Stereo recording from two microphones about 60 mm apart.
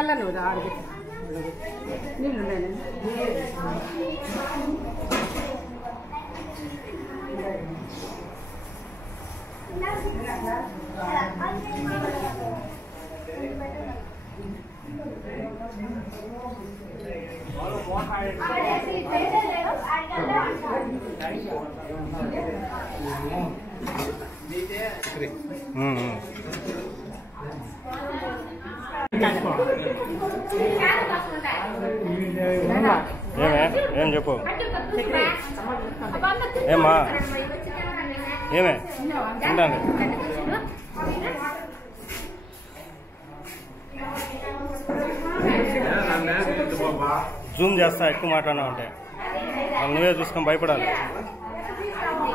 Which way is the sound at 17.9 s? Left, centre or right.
Left.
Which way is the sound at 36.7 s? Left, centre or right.
Left.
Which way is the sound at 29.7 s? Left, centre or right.
Left.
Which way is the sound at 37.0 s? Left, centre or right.
Left.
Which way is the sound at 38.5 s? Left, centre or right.
Left.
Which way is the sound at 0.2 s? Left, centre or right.
Left.